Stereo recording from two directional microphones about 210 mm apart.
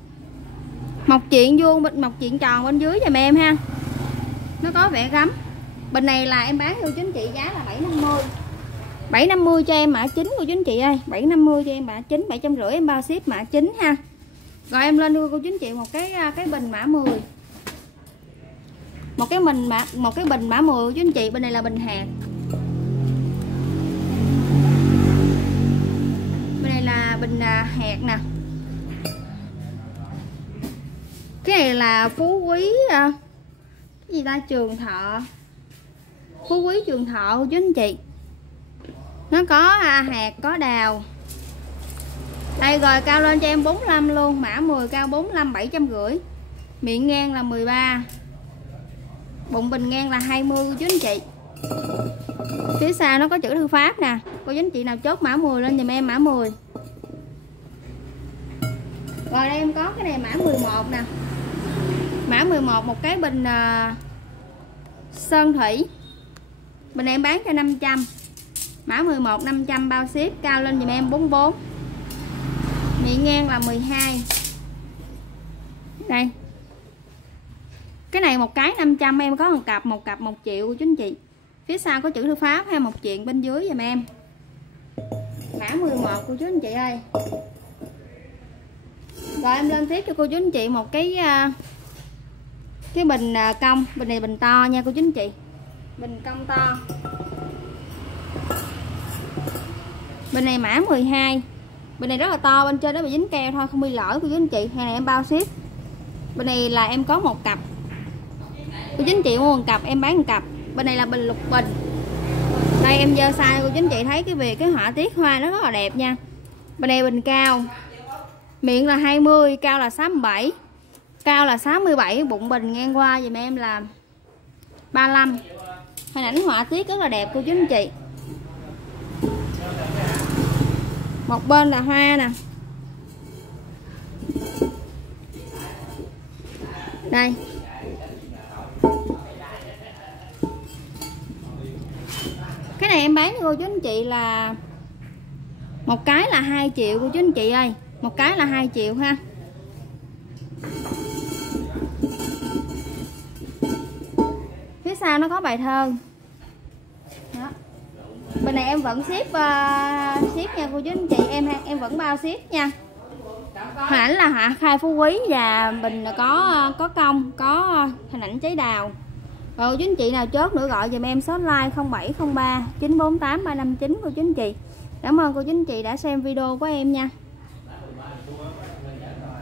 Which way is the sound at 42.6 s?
50° left (ahead or behind).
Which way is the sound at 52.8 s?
50° left (ahead or behind).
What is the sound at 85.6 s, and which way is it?
Speech, 50° left (ahead or behind).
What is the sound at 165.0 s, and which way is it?
A woman's voice, 10° left (ahead or behind).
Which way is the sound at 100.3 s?
45° left (ahead or behind).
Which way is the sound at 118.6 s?
40° left (ahead or behind).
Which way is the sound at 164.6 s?
20° left (ahead or behind).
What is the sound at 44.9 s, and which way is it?
A woman's voice, 45° left (ahead or behind).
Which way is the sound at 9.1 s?
35° left (ahead or behind).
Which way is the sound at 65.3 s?
40° left (ahead or behind).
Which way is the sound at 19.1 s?
25° left (ahead or behind).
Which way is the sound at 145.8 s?
35° left (ahead or behind).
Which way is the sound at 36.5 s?
50° left (ahead or behind).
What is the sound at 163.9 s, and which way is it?
A woman's voice, 45° left (ahead or behind).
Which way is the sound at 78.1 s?
45° left (ahead or behind).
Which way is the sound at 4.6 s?
50° left (ahead or behind).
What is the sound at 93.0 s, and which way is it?
A woman's voice, 35° left (ahead or behind).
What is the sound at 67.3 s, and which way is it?
Speech, 45° left (ahead or behind).